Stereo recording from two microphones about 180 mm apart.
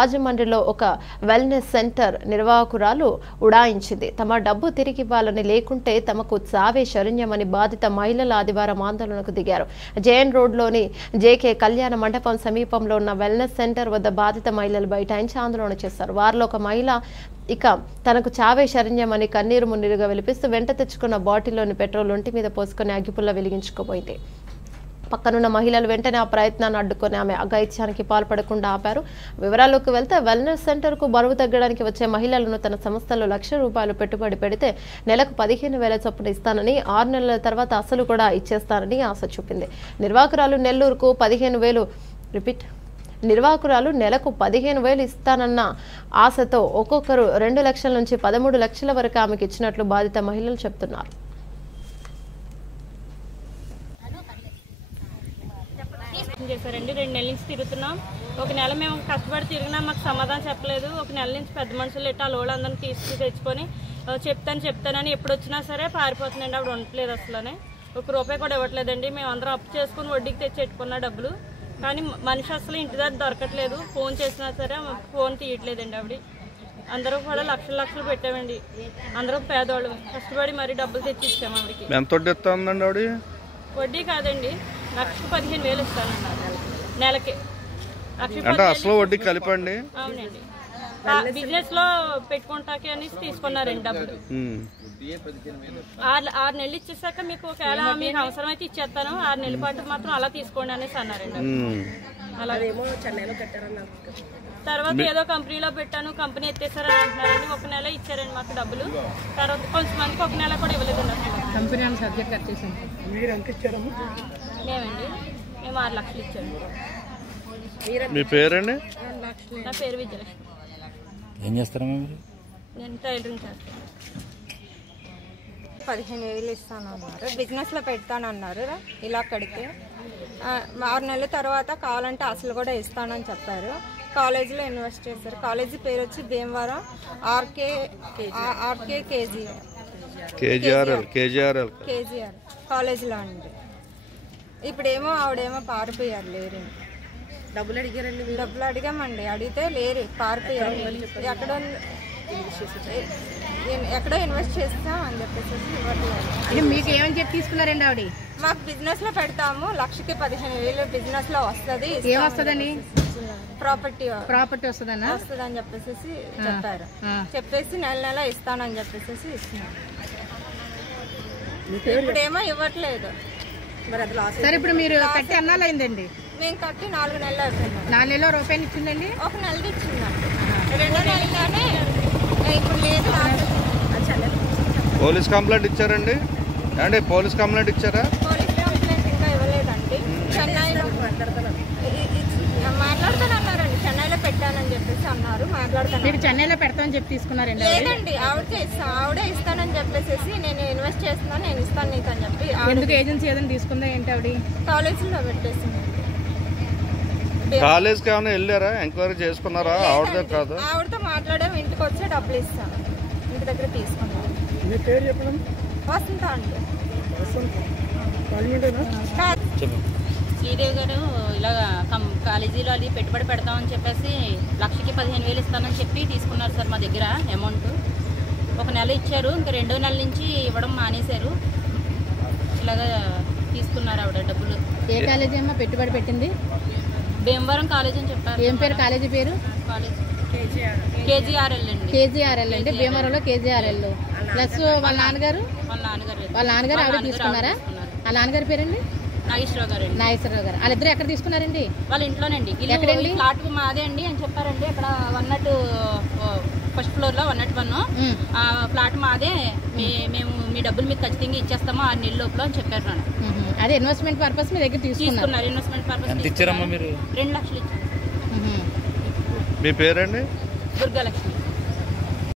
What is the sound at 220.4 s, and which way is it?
Speech, 40° right (ahead or behind).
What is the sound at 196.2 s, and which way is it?
A woman's voice, 65° left (ahead or behind).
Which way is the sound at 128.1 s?
10° right (ahead or behind).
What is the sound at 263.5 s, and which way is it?
Speech, 65° left (ahead or behind).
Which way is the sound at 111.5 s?
65° left (ahead or behind).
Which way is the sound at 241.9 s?
65° left (ahead or behind).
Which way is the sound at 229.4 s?
35° right (ahead or behind).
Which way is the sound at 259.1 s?
35° right (ahead or behind).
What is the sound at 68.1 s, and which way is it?
Speech, centre (ahead or behind).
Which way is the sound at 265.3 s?
35° right (ahead or behind).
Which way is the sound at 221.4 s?
5° right (ahead or behind).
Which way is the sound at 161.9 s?
50° left (ahead or behind).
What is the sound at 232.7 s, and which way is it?
Speech, 35° right (ahead or behind).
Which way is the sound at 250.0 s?
65° left (ahead or behind).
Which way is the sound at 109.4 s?
35° right (ahead or behind).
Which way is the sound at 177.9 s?
60° left (ahead or behind).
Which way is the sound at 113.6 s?
65° right (ahead or behind).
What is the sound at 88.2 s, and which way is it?
Speech, centre (ahead or behind).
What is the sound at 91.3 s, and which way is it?
A woman's voice, centre (ahead or behind).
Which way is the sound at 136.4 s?
10° right (ahead or behind).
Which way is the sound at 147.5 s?
75° right (ahead or behind).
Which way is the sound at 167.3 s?
10° right (ahead or behind).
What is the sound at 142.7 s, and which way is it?
Speech, 5° right (ahead or behind).